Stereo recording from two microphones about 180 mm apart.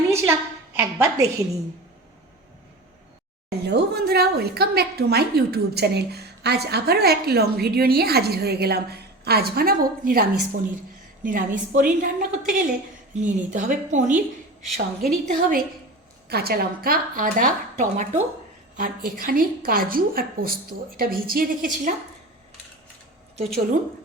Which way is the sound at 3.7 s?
60° right (ahead or behind).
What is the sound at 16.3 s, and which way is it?
A woman's voice, 60° right (ahead or behind).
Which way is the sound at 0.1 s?
15° right (ahead or behind).